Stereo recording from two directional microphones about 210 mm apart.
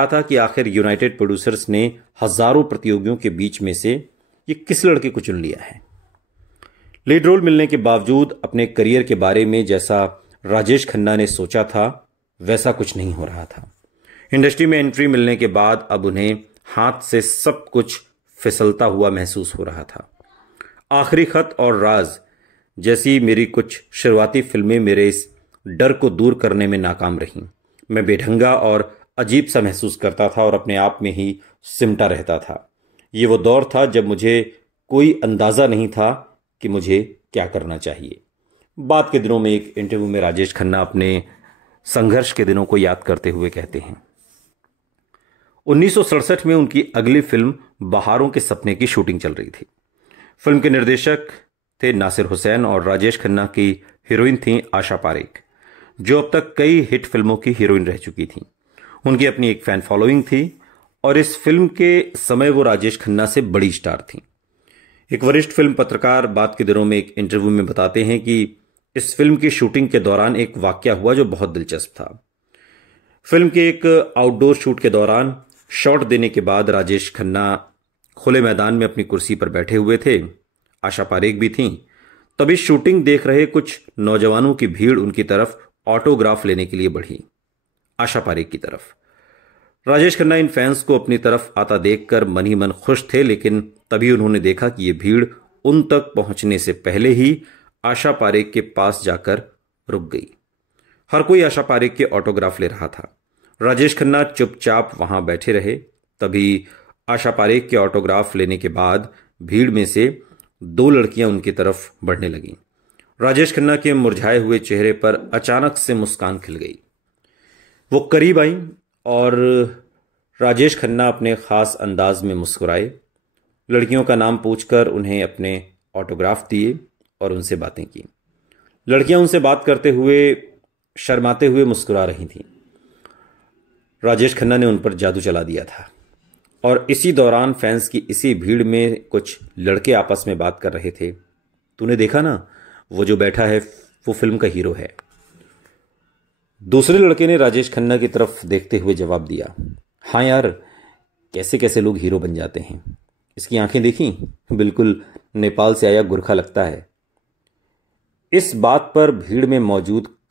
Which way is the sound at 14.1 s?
45° right (ahead or behind).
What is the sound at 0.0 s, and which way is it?
Speech, 45° right (ahead or behind).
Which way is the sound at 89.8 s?
50° right (ahead or behind).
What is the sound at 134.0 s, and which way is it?
Speech, 35° right (ahead or behind).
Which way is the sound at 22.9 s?
45° right (ahead or behind).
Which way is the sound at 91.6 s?
50° right (ahead or behind).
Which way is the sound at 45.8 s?
50° right (ahead or behind).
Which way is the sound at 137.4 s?
35° right (ahead or behind).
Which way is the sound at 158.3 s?
20° right (ahead or behind).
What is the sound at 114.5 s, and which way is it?
Speech, 45° right (ahead or behind).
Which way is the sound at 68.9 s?
45° right (ahead or behind).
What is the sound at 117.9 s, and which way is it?
Speech, 40° right (ahead or behind).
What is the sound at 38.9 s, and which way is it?
Speech, 30° right (ahead or behind).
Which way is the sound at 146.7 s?
30° right (ahead or behind).